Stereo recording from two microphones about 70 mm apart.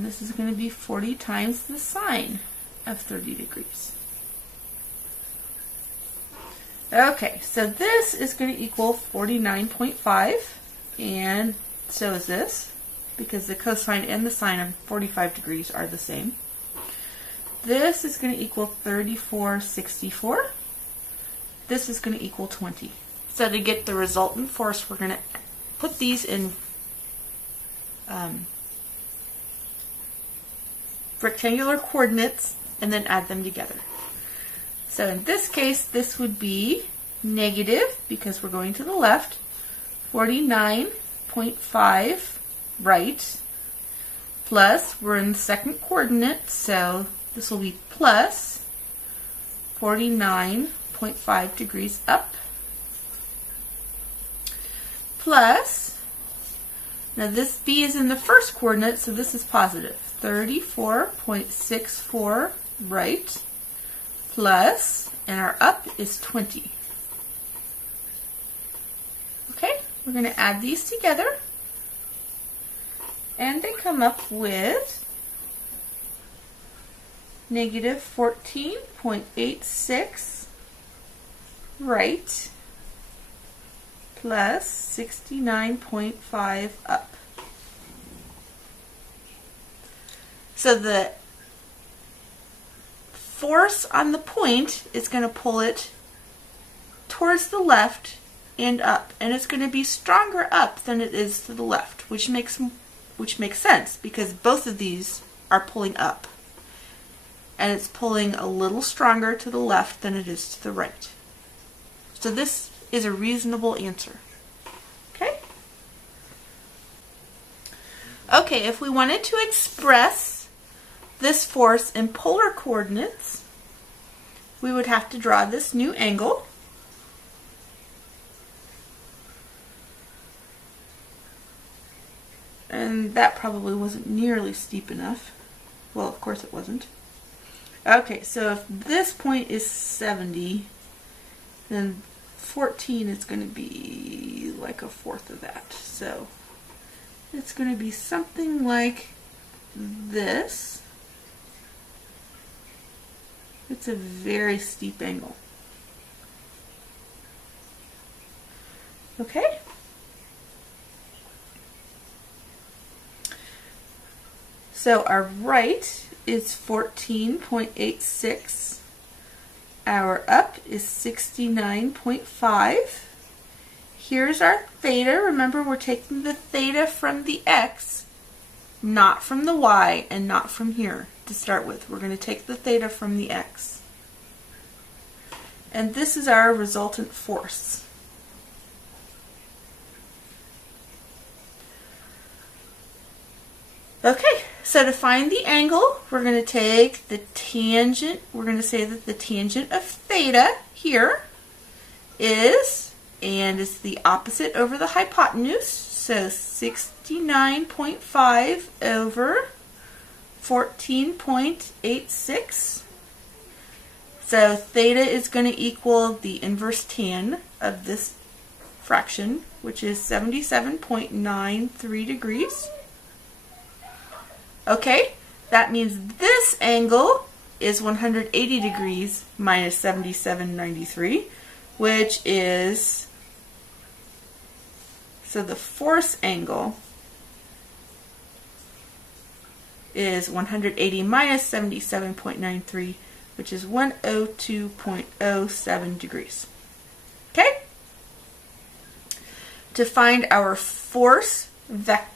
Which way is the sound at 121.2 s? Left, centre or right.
Centre.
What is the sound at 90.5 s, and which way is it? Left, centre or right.
A woman's voice, centre.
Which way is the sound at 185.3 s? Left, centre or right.
Centre.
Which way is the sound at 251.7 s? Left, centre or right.
Left.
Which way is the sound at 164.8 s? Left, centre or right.
Centre.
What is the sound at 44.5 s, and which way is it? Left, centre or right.
Speech, centre.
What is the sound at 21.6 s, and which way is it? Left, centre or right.
Speech, centre.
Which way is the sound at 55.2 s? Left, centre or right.
Centre.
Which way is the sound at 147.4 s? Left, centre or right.
Centre.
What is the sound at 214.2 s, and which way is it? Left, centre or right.
Speech, centre.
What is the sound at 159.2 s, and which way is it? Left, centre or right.
Speech, centre.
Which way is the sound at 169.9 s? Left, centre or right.
Centre.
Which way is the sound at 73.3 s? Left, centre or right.
Left.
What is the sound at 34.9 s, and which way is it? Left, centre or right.
Speech, left.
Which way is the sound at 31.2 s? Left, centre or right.
Centre.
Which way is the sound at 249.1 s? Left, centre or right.
Left.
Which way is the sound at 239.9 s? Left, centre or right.
Centre.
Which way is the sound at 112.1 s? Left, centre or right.
Centre.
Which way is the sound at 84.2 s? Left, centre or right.
Centre.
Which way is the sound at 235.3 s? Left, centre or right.
Centre.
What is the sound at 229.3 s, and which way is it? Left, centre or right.
A woman's voice, centre.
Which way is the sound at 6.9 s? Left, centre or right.
Left.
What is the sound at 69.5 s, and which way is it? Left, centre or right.
Speech, centre.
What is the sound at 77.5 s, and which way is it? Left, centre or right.
Speech, centre.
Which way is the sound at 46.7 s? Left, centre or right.
Centre.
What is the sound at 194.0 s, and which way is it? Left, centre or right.
A woman's voice, left.